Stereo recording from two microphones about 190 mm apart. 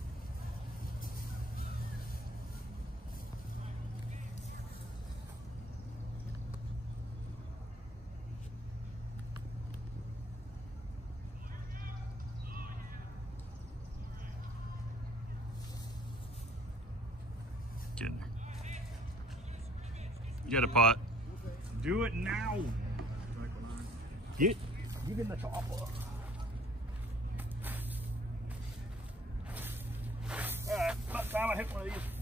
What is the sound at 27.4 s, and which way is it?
Vehicle, 10° right (ahead or behind).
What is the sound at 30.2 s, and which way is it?
Vehicle, 10° right (ahead or behind).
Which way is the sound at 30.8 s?
5° right (ahead or behind).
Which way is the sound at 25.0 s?
15° right (ahead or behind).